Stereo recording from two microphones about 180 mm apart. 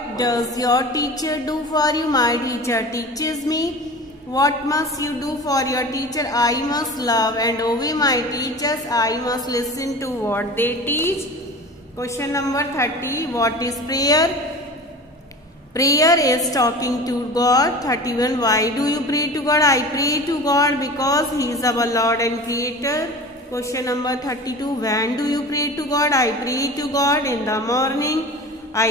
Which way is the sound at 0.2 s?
20° left (ahead or behind).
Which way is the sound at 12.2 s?
15° left (ahead or behind).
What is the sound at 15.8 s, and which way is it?
A woman's voice, 20° left (ahead or behind).